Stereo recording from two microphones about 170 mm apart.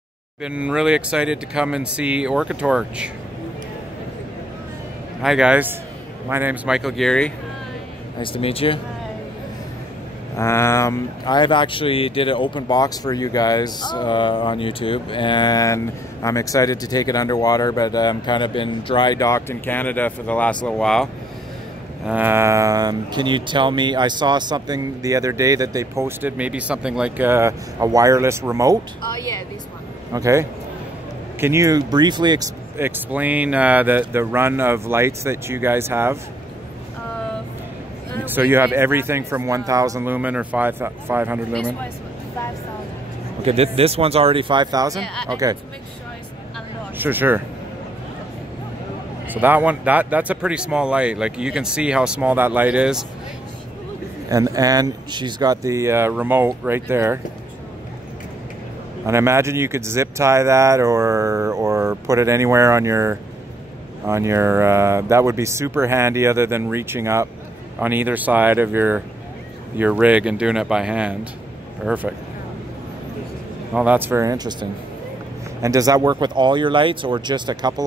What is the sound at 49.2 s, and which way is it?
Speech, 10° right (ahead or behind).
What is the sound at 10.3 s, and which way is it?
Speech, 15° left (ahead or behind).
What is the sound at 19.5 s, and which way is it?
Speech, 10° left (ahead or behind).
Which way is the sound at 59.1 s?
15° right (ahead or behind).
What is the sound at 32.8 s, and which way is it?
Speech, 10° right (ahead or behind).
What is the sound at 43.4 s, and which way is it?
Speech, 35° right (ahead or behind).